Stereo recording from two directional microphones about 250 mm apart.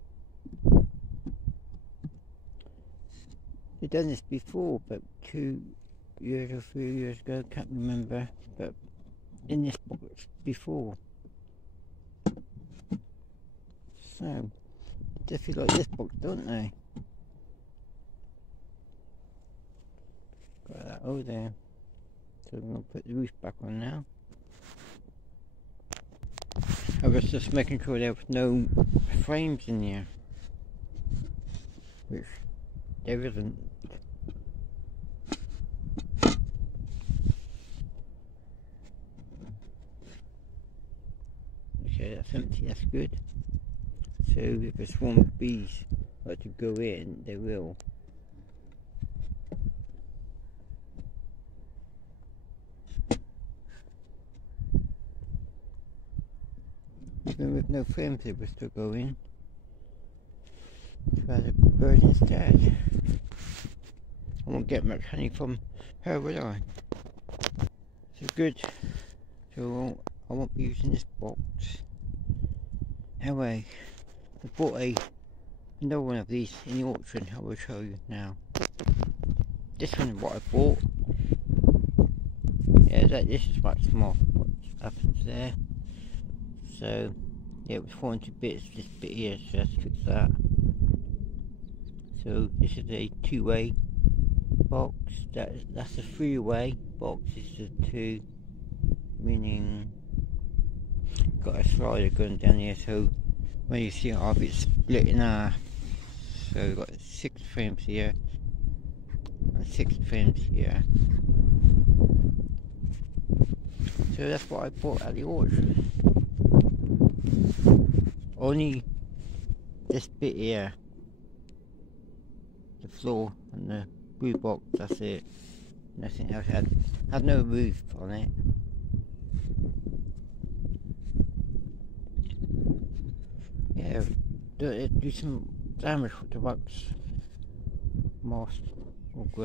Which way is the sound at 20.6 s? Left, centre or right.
Centre.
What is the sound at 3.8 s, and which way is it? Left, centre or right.
Speech, centre.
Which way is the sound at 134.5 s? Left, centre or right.
Centre.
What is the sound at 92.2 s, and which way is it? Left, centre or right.
Speech, centre.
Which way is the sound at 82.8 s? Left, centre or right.
Centre.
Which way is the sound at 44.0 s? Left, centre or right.
Centre.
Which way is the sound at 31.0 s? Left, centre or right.
Left.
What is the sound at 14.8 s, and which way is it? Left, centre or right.
Speech, centre.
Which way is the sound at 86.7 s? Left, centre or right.
Centre.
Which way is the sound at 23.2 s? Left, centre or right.
Centre.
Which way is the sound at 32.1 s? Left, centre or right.
Centre.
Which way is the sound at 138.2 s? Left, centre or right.
Centre.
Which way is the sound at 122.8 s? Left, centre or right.
Centre.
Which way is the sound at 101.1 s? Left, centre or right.
Centre.